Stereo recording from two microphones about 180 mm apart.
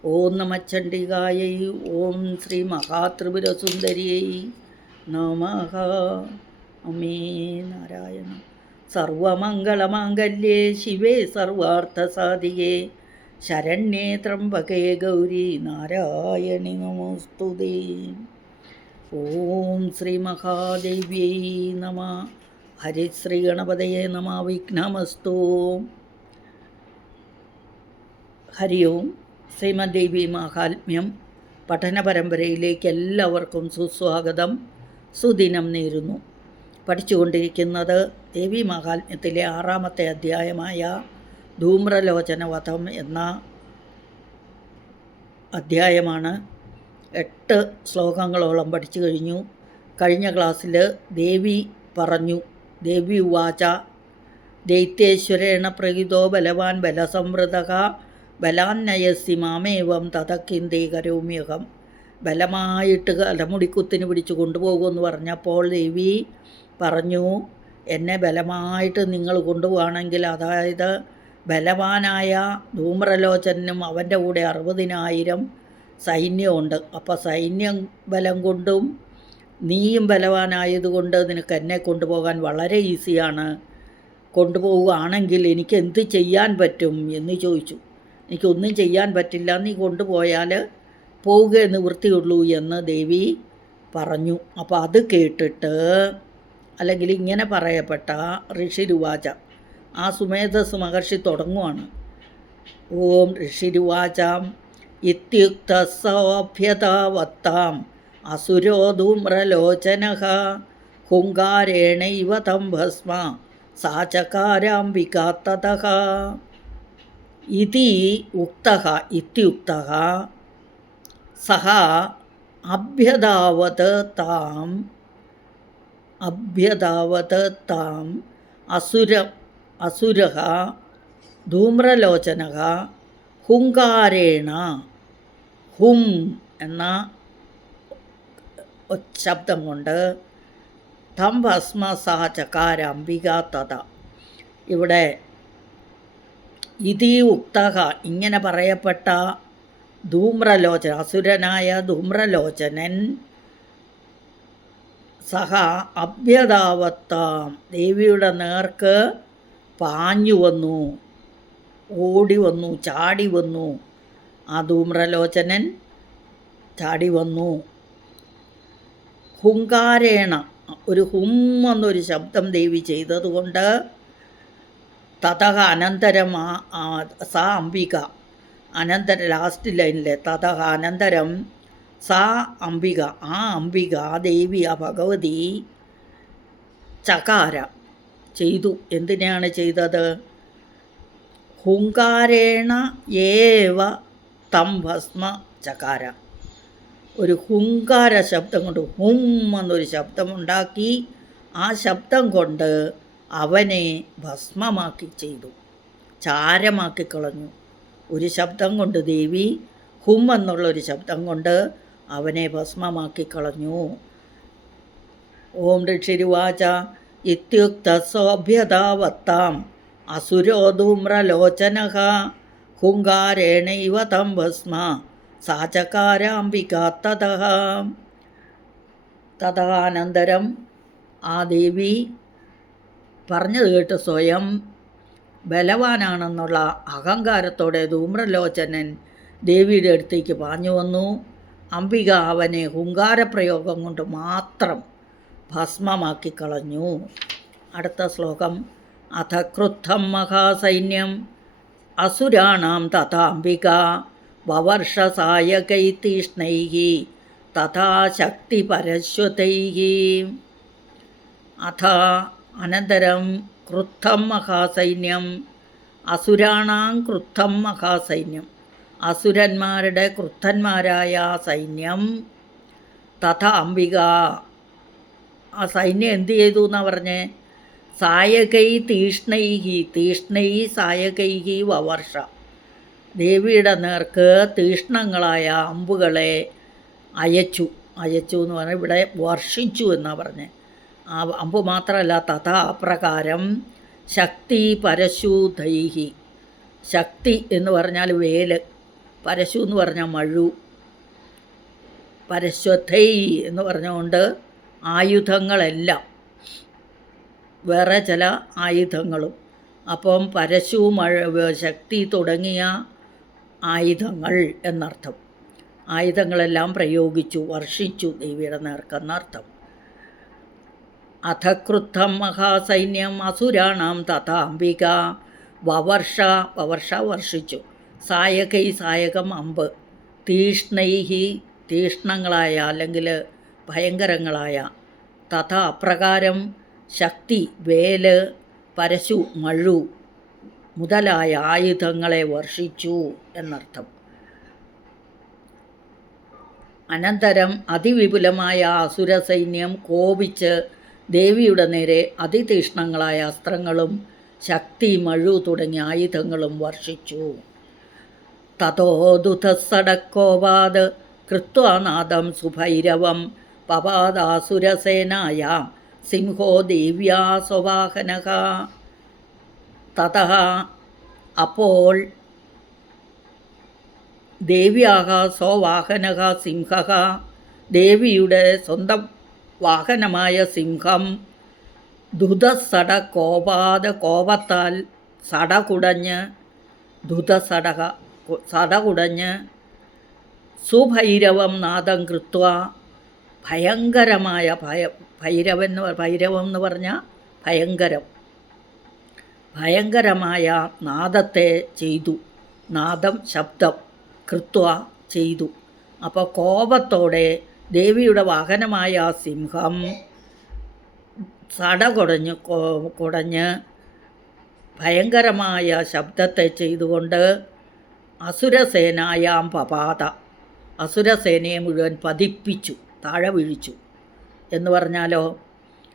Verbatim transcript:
ఓం నమఃచండికాయై ఓం శ్రీ మహాత్రిపుర సుందర్యై నమః. అమే నారాయణ. సర్వమంగళమాంగళ్యే శివే సర్వార్థసాధికే శరణ్యే త్ర్యంబకే గౌరీ నారాయణి నమోస్తుతే. ఓం శ్రీ మహాదేవ్యై నమః. హరి శ్రీ గణపతయే నమః. విఘ్నమస్తు. ഹരി ഓം. ശ്രീമദ്ദേവി മാഹാത്മ്യം പഠന പരമ്പരയിലേക്ക് എല്ലാവർക്കും സുസ്വാഗതം, സുദിനം നേരുന്നു. പഠിച്ചുകൊണ്ടിരിക്കുന്നത് ദേവി മാഹാത്മ്യത്തിലെ ആറാമത്തെ അധ്യായമായ ധൂമ്രലോചനവധം എന്ന അധ്യായമാണ്. എട്ട് ശ്ലോകങ്ങളോളം പഠിച്ചു കഴിഞ്ഞു. കഴിഞ്ഞ ക്ലാസ്സിൽ ദേവി പറഞ്ഞു, ദേവി ഉവാച ദൈത്യേശ്വരേണ പ്രഹിതോ ബലവാൻ ബലസംവൃതഃ ബലാന്നയസി മാമേവം തതക്കിന്തേ കരോമ്യഹം. ബലമായിട്ട് തലമുടിക്കുത്തിന് പിടിച്ച് കൊണ്ടുപോകുമെന്ന് പറഞ്ഞപ്പോൾ ദേവി പറഞ്ഞു, എന്നെ ബലമായിട്ട് നിങ്ങൾ കൊണ്ടുപോവുകയാണെങ്കിൽ, അതായത് ബലവാനായ ധൂമ്രലോചനും അവൻ്റെ കൂടെ അറുപതിനായിരം സൈന്യമുണ്ട്. അപ്പോൾ സൈന്യം ബലം കൊണ്ടും നീയും ബലവാനായതുകൊണ്ട് നിനക്ക് എന്നെ കൊണ്ടുപോകാൻ വളരെ ഈസിയാണ്. കൊണ്ടുപോവുകയാണെങ്കിൽ എനിക്ക് എന്ത് ചെയ്യാൻ പറ്റും എന്ന് ചോദിച്ചു. എനിക്കൊന്നും ചെയ്യാൻ പറ്റില്ല, നീ കൊണ്ടുപോയാൽ പോവുക നിവൃത്തിയുള്ളൂ എന്ന് ദേവി പറഞ്ഞു. അപ്പോൾ അത് കേട്ടിട്ട്, അല്ലെങ്കിൽ ഇങ്ങനെ പറയപ്പെട്ട ഋഷിരുവാച, ആ സുമേധസ് മഹർഷി തുടങ്ങുവാണ്. ഓം ഋഷിരുവാചാം ഇത്യുക്ത സോഭ്യതാവത്താം അസുരോ ധൂമ്രലോചനഃ ഹുങ്കാരേണൈവ തം ഭസ്മ സാചകാരാംബികാത്തതഃ ഇതി ഉക്തഃ ഇത്യുക്തഃ സഹ അഭ്യതാവത് താം അഭ്യതാവത് താം അസുര അസുരഃ ധൂമ്രലോചനഃ ഹുങ്കാരേണ. ഹും എന്ന ശബ്ദം കൊണ്ട് തം ഭസ്മ സാ ചകാര അംബികാത്തത. ഇവിടെ ഇതി ഉക്തഃ ഇങ്ങനെ പറയപ്പെട്ട ധൂമ്രലോചന, അസുരനായ ധൂമ്രലോചനൻ സഹ അഭ്യതാവത്താം ദേവിയുടെ നേർക്ക് പാഞ്ഞു വന്നു, ഓടി വന്നു, ചാടി വന്നു. ആ ധൂമ്രലോചനൻ ചാടി വന്നു. ഹുങ്കാരേണ, ഒരു ഹും എന്നൊരു ശബ്ദം ദേവി ചെയ്തതുകൊണ്ട്, തതഹ അനന്തരം ആ സാ അംബിക, അനന്തരം ലാസ്റ്റ് ലൈനിലെ തതഹ അനന്തരം സാ അംബിക, ആ അംബിക ദേവി, ആ ഭഗവതി ചകാര ചെയ്തു. എന്തിനാണ് ചെയ്തത്? ഹുങ്കാരേണ ഏവ തം ഭസ്മ ചകാര. ഒരു ഹുങ്കാര ശബ്ദം കൊണ്ട്, ഹും എന്നൊരു ശബ്ദമുണ്ടാക്കി, ആ ശബ്ദം കൊണ്ട് അവനെ ഭസ്മമാക്കി ചെയ്തു, ചാരമാക്കി കളഞ്ഞു. ഒരു ശബ്ദം കൊണ്ട് ദേവി, ഹും എന്നുള്ളൊരു ശബ്ദം കൊണ്ട് അവനെ ഭസ്മമാക്കി കളഞ്ഞു. ഓം ഋഷിരുവാച ഇത്യുക്ത സോഭ്യതാവത്താം അസുരോ ധൂമ്രലോചനഃ ഹുങ്കാരേണൈവ തം ഭസ്മ സാചകാരാംബികാത്തതഃ. തദാനന്തരം ആ ദേവി പറഞ്ഞത് കേട്ട് സ്വയം ബലവാനാണെന്നുള്ള അഹങ്കാരത്തോടെ ധൂമ്രലോചനൻ ദേവിയുടെ അടുത്തേക്ക് പാഞ്ഞു വന്നു. അംബിക അവനെ ഹുങ്കാരപ്രയോഗം കൊണ്ട് മാത്രം ഭസ്മമാക്കി കളഞ്ഞു. അടുത്ത ശ്ലോകം. അഥ ക്രുദ്ധം മഹാസൈന്യം അസുരാണാം തഥാംബിക വവർഷസായകൈ തീഷ്ണൈഃ തഥാ ശക്തി പരശ്വതൈഃ. അഥ അനന്തരം ക്രുദ്ധം മഹാസൈന്യം അസുരാണാം ക്രുദ്ധം മഹാസൈന്യം അസുരന്മാരുടെ ക്രുദ്ധന്മാരായ സൈന്യം തഥാ അംബിക ആ സൈന്യം എന്ത് ചെയ്തു എന്നാണ് പറഞ്ഞേ? സായകൈ തീഷ്ണൈഹി തീഷ്ണൈ സായകൈഹി വവർഷ ദേവിയുടെ നേർക്ക് തീഷ്ണങ്ങളായ അമ്പുകളെ അയച്ചു. അയച്ചു എന്ന് പറഞ്ഞാൽ ഇവിടെ വർഷിച്ചു എന്നാണ് പറഞ്ഞത്. ആ അമ്പ് മാത്രമല്ല, തഥാ അപ്രകാരം ശക്തി പരശുധൈഹി ശക്തി എന്ന് പറഞ്ഞാൽ വേല്, പരശു എന്ന് പറഞ്ഞാൽ മഴു, പരശ്വഥൈ എന്ന് പറഞ്ഞുകൊണ്ട് ആയുധങ്ങളെല്ലാം വേറെ ചില ആയുധങ്ങളും. അപ്പം പരശു മഴ ശക്തി തുടങ്ങിയ ആയുധങ്ങൾ എന്നർത്ഥം. ആയുധങ്ങളെല്ലാം പ്രയോഗിച്ചു, വർഷിച്ചു ദേവിയുടെ നേർക്കെന്നർത്ഥം. അഥക്രുദ്ധം മഹാസൈന്യം അസുരാണാം തഥാ അംബിക വവർഷ വവർഷ വർഷിച്ചു. സായകൈ സായകം അമ്പ്, തീഷ്ണൈഹി തീഷ്ണങ്ങളായ അല്ലെങ്കിൽ ഭയങ്കരങ്ങളായ, തഥാ അപ്രകാരം ശക്തി വേല്, പരശു മഴു മുതലായ ആയുധങ്ങളെ വർഷിച്ചു എന്നർത്ഥം. അനന്തരം അതിവിപുലമായ അസുരസൈന്യം കോപിച്ച് ദേവിയുടെ നേരെ അതിതീഷ്ണങ്ങളായ അസ്ത്രങ്ങളും ശക്തി മഴു തുടങ്ങിയ ആയുധങ്ങളും വർഷിച്ചു. തതോദുതസടക്കോപാത് കൃത്വാനാദം സുഭൈരവം പപാദാസുരസേനായാം സിംഹോ ദേവ്യാ സ്വവാഹനഃ. തതഃ അപ്പോൾ ദേവ്യാഹ സ്വവാഹനഃ സിംഹഃ ദേവിയുടെ സ്വന്തം വാഹനമായ സിംഹം ധുതസട കോപാദ കോപത്താൽ സടകുടഞ്ഞ് ധുതസടക സടകുടഞ്ഞ് സുഭൈരവം നാദം കൃത്വ ഭയങ്കരമായ ഭയ ഭൈരവൻ ഭൈരവം എന്ന് പറഞ്ഞാൽ ഭയങ്കരം ഭയങ്കരമായ നാദത്തെ ചെയ്തു. നാദം ശബ്ദം, കൃത്വ ചെയ്തു. അപ്പോൾ കോപത്തോടെ ദേവിയുടെ വാഹനമായ സിംഹം സട കുടഞ്ഞ് കുടഞ്ഞ് ഭയങ്കരമായ ശബ്ദത്തെ ചെയ്തുകൊണ്ട് അസുരസേനായാം പപാത അസുരസേനയെ മുഴുവൻ പതിപ്പിച്ചു, താഴെ വീഴിച്ചു. എന്ന് പറഞ്ഞാലോ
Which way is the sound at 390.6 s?
10° right (ahead or behind).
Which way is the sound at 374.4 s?
10° right (ahead or behind).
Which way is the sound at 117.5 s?
10° right (ahead or behind).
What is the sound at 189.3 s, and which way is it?
Speech, 10° right (ahead or behind).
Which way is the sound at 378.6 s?
10° right (ahead or behind).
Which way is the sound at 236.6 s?
10° right (ahead or behind).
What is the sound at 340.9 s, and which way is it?
Speech, 10° right (ahead or behind).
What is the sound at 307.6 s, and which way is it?
Speech, 10° right (ahead or behind).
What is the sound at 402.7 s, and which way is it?
Speech, 10° right (ahead or behind).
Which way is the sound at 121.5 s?
10° right (ahead or behind).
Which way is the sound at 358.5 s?
10° right (ahead or behind).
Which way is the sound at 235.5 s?
10° right (ahead or behind).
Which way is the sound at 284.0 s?
5° right (ahead or behind).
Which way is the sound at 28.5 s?
10° right (ahead or behind).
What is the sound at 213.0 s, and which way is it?
Speech, 10° right (ahead or behind).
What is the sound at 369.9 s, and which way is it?
Speech, 10° right (ahead or behind).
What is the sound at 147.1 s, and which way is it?
Speech, 10° right (ahead or behind).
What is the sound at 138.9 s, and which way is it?
Speech, 10° right (ahead or behind).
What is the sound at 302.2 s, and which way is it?
Speech, 10° right (ahead or behind).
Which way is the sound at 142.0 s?
10° right (ahead or behind).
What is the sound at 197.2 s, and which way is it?
Speech, 10° right (ahead or behind).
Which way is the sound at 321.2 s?
10° right (ahead or behind).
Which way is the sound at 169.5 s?
10° right (ahead or behind).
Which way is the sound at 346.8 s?
10° right (ahead or behind).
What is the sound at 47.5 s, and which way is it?
Speech, 10° right (ahead or behind).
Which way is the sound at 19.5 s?
15° right (ahead or behind).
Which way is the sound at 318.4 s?
5° right (ahead or behind).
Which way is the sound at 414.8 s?
10° right (ahead or behind).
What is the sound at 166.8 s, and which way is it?
Speech, 15° right (ahead or behind).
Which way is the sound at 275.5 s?
10° right (ahead or behind).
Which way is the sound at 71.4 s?
10° right (ahead or behind).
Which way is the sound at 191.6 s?
10° right (ahead or behind).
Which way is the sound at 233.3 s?
10° right (ahead or behind).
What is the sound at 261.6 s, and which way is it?
Speech, 5° right (ahead or behind).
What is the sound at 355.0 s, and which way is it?
Speech, 10° right (ahead or behind).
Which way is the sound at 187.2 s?
10° right (ahead or behind).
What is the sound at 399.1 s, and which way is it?
Speech, 10° right (ahead or behind).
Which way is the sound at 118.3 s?
10° right (ahead or behind).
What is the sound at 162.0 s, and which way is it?
Speech, 10° right (ahead or behind).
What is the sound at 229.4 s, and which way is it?
Speech, 15° right (ahead or behind).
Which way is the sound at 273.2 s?
10° right (ahead or behind).